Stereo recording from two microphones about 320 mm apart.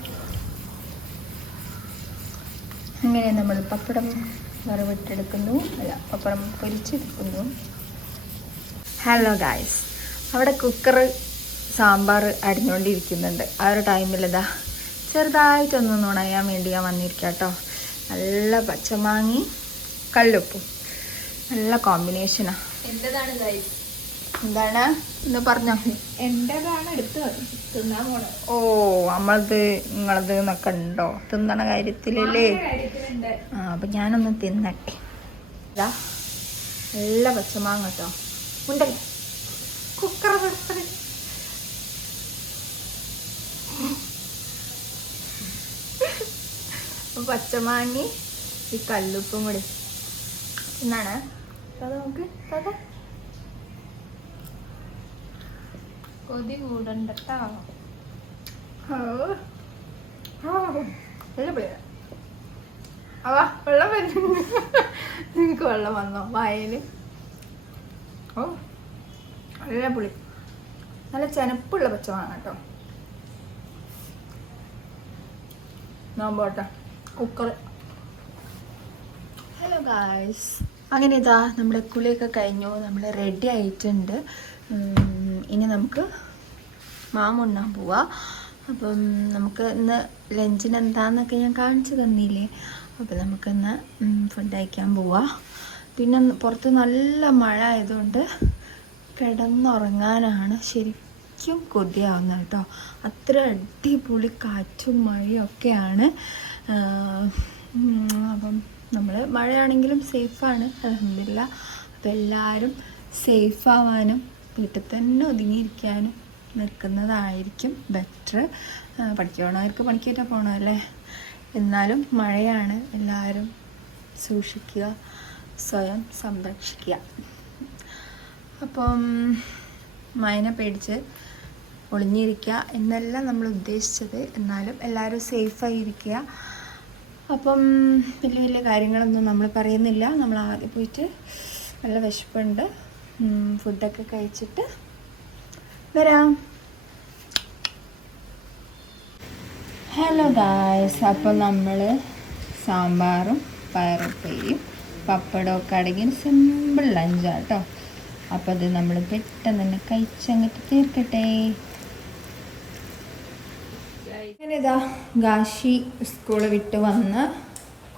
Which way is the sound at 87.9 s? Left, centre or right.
Centre.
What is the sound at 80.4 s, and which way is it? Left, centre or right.
A woman's voice, right.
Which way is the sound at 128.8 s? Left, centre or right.
Centre.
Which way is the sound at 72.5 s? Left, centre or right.
Centre.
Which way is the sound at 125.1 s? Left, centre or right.
Centre.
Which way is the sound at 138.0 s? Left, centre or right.
Centre.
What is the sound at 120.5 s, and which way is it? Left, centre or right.
A woman's voice, right.